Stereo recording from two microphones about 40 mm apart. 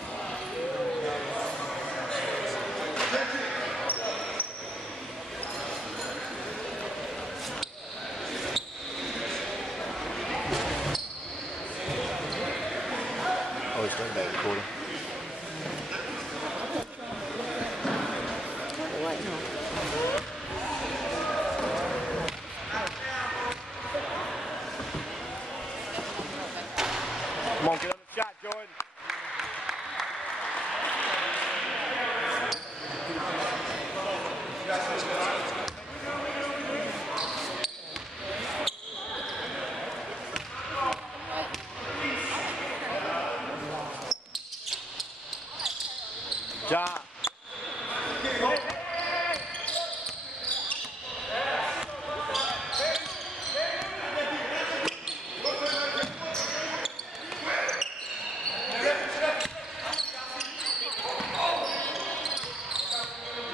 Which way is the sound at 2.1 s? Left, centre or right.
Centre.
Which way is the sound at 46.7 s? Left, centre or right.
Left.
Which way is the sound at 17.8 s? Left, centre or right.
Centre.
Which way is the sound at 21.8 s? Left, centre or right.
Centre.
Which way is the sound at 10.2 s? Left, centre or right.
Centre.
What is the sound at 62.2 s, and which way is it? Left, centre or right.
Basketball bounce, centre.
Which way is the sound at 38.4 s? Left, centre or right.
Centre.